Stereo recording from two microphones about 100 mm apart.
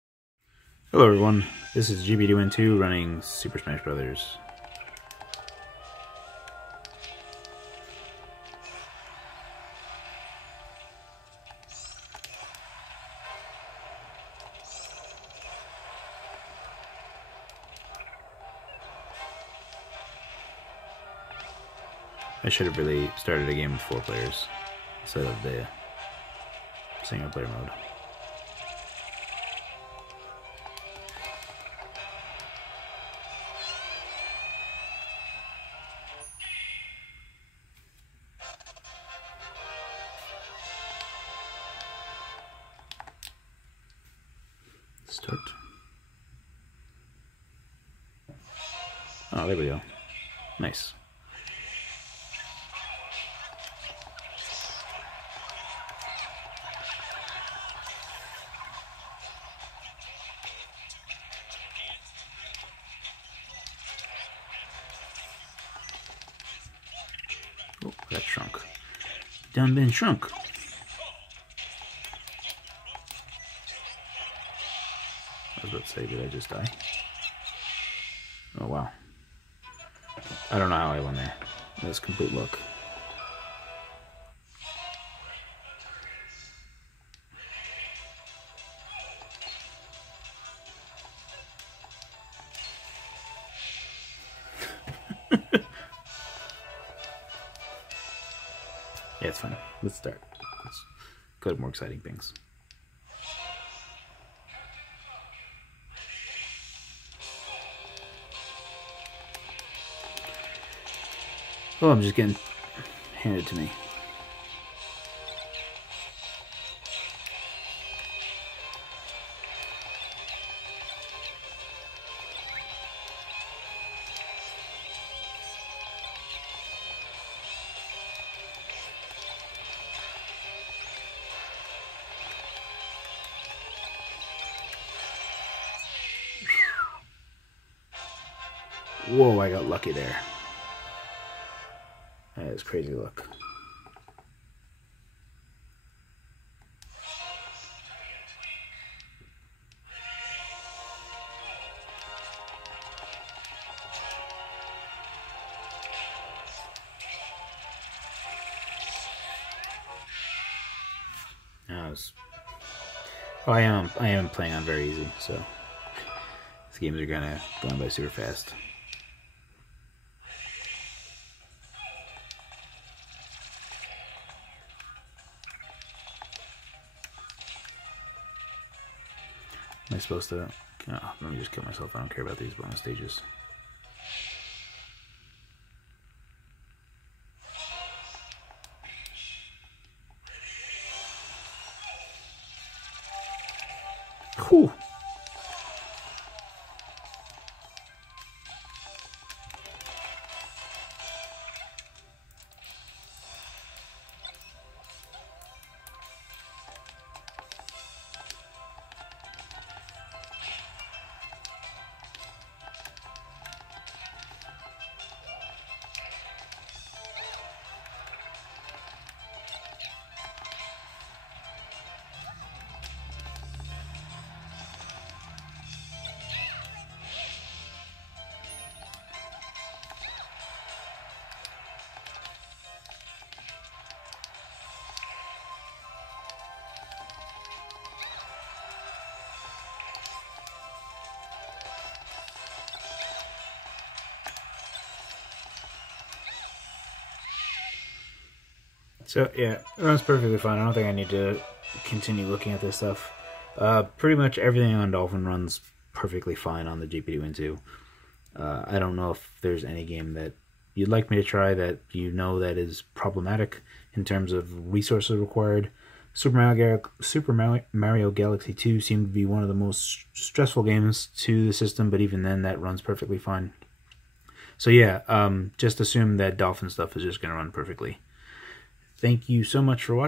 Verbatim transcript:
Hello everyone, this is G B D Win two running Super Smash Brothers. I should have really started a game with four players instead of the single player mode. Start. Oh, there we go. Nice. Oh, that shrunk. Done been shrunk. I was about to say, did I just die? Oh wow. I don't know how I went there. That's complete luck. Yeah, it's fine. Let's start. Let's go to more exciting things. Oh, I'm just getting handed to me. Whoa, I got lucky there. That is crazy luck. I was, oh, I am I am playing on very easy, so these games are kind of going by super fast. Am I supposed to? Oh, let me just kill myself. I don't care about these bonus stages. Whew. So yeah, it runs perfectly fine. I don't think I need to continue looking at this stuff. Uh, pretty much everything on Dolphin runs perfectly fine on the G B D Win two. Uh, I don't know if there's any game that you'd like me to try that you know that is problematic in terms of resources required. Super Mario, Super Mario Galaxy two seemed to be one of the most stressful games to the system, but even then that runs perfectly fine. So yeah, um, just assume that Dolphin stuff is just going to run perfectly. Thank you so much for watching.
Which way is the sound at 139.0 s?
50° left (ahead or behind).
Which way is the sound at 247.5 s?
30° right (ahead or behind).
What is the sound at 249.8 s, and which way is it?
Speech, 15° left (ahead or behind).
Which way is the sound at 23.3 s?
15° left (ahead or behind).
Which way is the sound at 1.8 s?
20° left (ahead or behind).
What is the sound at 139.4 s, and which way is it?
Speech, 35° left (ahead or behind).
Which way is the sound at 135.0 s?
50° left (ahead or behind).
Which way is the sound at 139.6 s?
15° left (ahead or behind).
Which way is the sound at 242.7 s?
25° right (ahead or behind).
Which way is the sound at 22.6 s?
Centre (ahead or behind).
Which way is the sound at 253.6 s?
15° left (ahead or behind).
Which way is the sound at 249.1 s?
5° left (ahead or behind).